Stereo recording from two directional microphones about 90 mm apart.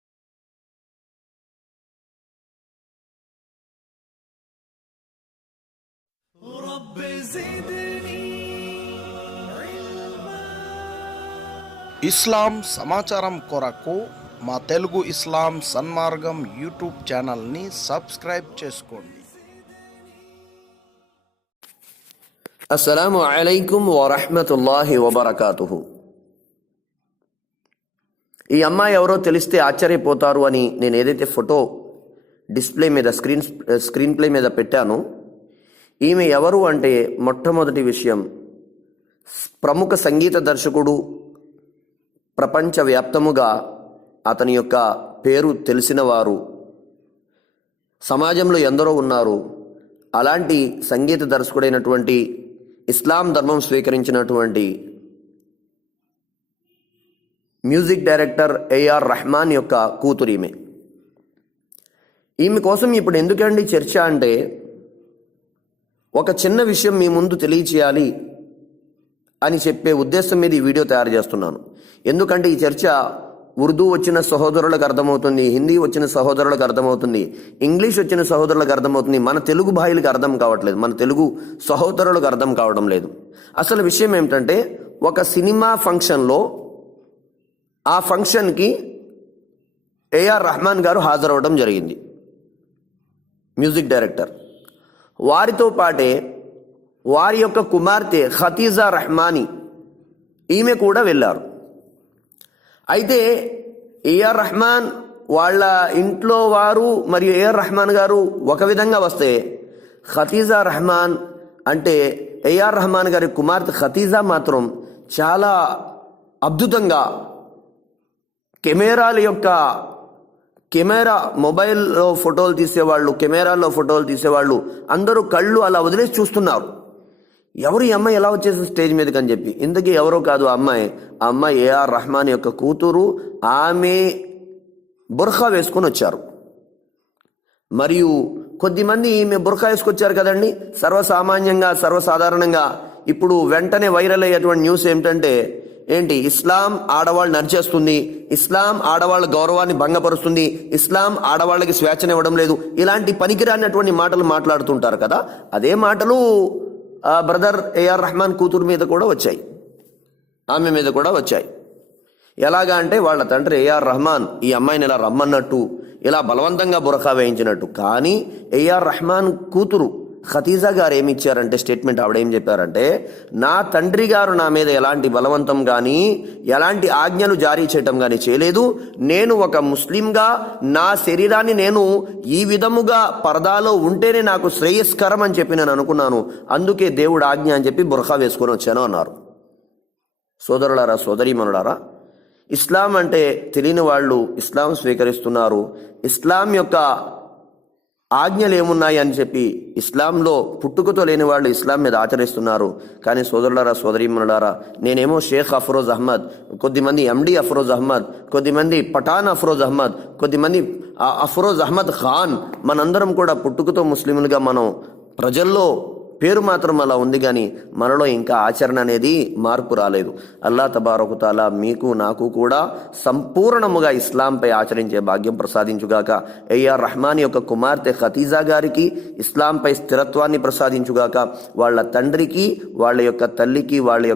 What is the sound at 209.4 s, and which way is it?
A man's voice, 20° left (ahead or behind).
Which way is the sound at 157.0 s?
20° left (ahead or behind).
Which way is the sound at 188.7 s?
65° left (ahead or behind).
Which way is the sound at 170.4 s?
40° left (ahead or behind).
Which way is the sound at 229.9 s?
35° left (ahead or behind).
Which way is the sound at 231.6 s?
20° left (ahead or behind).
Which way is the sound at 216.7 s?
60° left (ahead or behind).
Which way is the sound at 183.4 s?
60° left (ahead or behind).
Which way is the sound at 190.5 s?
35° left (ahead or behind).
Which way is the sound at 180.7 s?
5° left (ahead or behind).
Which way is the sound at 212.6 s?
25° left (ahead or behind).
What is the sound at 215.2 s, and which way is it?
A man's voice, 90° left.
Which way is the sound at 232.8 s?
15° left (ahead or behind).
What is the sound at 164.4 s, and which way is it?
A man's voice, 75° left (ahead or behind).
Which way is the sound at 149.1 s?
80° left.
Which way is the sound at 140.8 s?
25° left (ahead or behind).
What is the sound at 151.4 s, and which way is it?
A man's voice, 60° left (ahead or behind).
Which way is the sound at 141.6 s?
25° left (ahead or behind).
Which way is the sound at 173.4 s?
25° left (ahead or behind).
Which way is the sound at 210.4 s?
35° left (ahead or behind).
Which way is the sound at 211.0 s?
40° left (ahead or behind).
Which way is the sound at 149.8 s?
30° left (ahead or behind).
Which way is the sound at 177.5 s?
40° left (ahead or behind).